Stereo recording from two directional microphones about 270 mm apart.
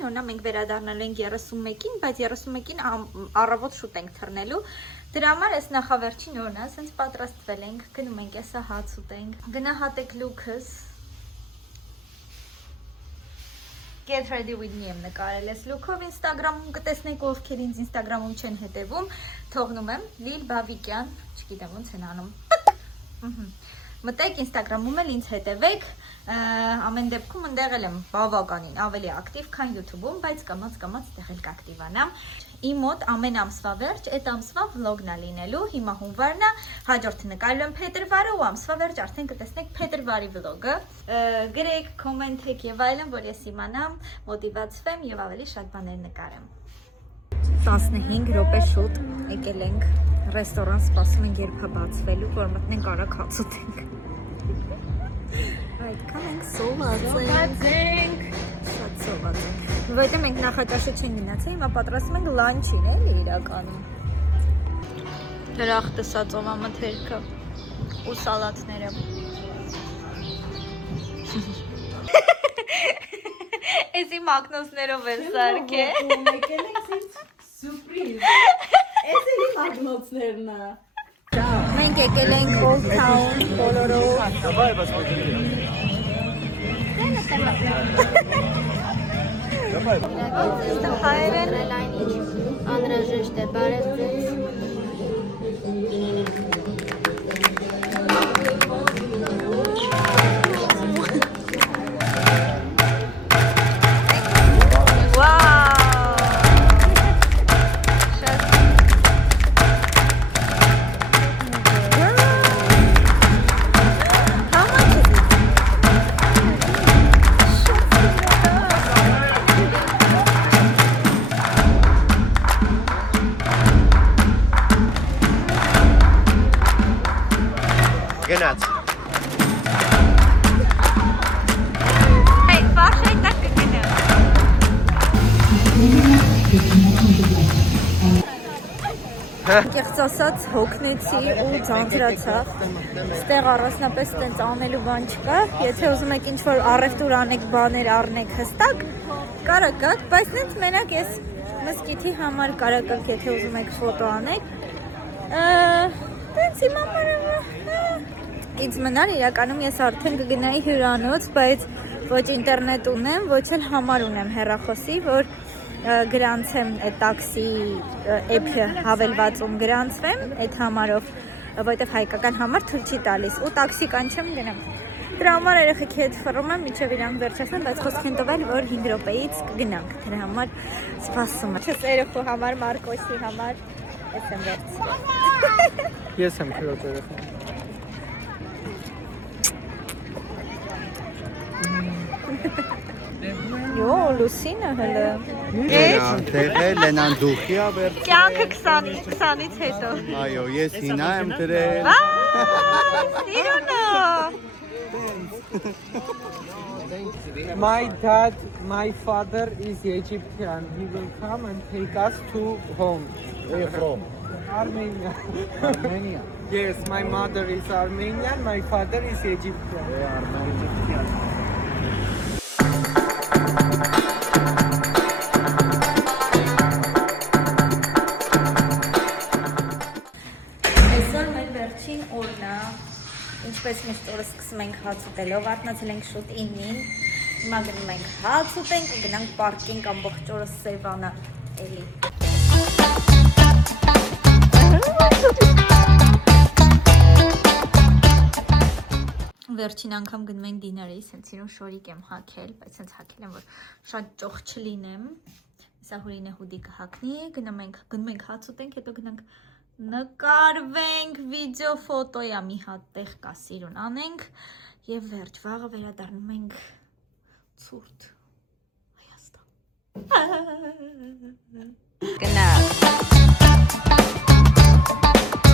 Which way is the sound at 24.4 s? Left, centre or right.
Centre.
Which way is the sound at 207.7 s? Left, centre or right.
Centre.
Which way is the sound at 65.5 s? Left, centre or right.
Centre.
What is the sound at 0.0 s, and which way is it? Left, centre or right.
A woman's voice, centre.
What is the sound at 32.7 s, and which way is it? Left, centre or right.
A woman's voice, centre.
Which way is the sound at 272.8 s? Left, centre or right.
Centre.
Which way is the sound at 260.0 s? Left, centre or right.
Right.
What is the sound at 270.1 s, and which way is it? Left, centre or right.
A woman's voice, right.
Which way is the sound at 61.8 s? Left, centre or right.
Centre.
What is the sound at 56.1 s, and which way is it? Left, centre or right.
Music, centre.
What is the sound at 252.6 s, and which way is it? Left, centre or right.
A woman's voice, centre.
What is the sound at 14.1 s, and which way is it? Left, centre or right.
A woman's voice, centre.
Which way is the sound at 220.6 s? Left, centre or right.
Centre.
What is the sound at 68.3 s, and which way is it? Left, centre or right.
Speech, centre.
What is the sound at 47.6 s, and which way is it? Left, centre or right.
Speech, centre.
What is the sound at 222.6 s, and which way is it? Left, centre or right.
Music, centre.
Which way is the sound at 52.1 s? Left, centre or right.
Centre.